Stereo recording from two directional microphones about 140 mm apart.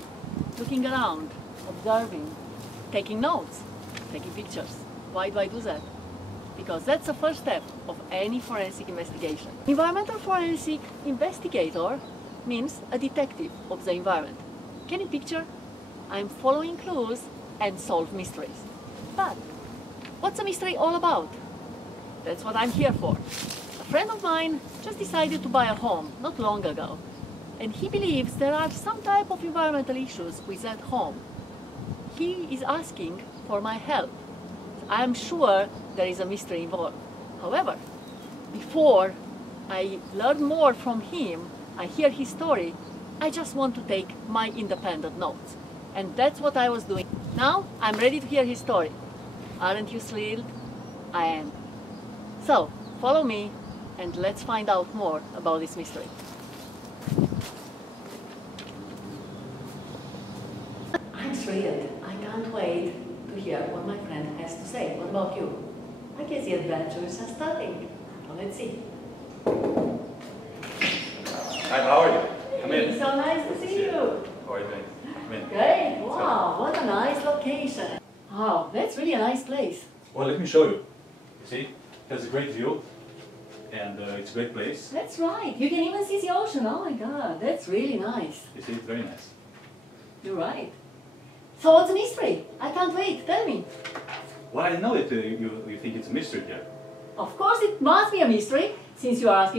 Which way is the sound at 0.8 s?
Centre (ahead or behind).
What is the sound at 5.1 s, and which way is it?
Speech, centre (ahead or behind).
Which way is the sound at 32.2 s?
Centre (ahead or behind).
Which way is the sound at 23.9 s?
5° right (ahead or behind).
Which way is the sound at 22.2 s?
Centre (ahead or behind).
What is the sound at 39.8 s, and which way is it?
Speech, centre (ahead or behind).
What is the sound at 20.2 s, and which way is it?
A woman's voice, centre (ahead or behind).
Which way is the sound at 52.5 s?
Centre (ahead or behind).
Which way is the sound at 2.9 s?
Centre (ahead or behind).